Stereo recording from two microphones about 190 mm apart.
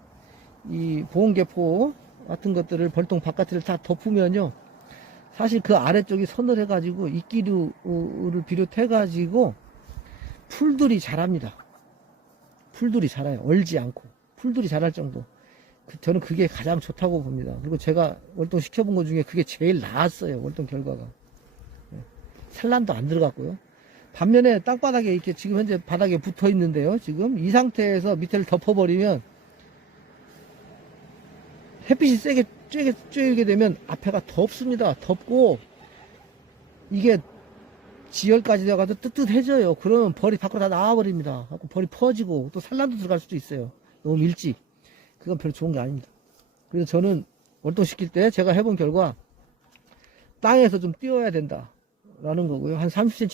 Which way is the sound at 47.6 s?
50° right (ahead or behind).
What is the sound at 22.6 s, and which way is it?
Speech, 45° right (ahead or behind).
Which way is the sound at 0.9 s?
45° right (ahead or behind).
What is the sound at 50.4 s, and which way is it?
Speech, 45° right (ahead or behind).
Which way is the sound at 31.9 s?
40° right (ahead or behind).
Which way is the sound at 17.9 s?
50° right (ahead or behind).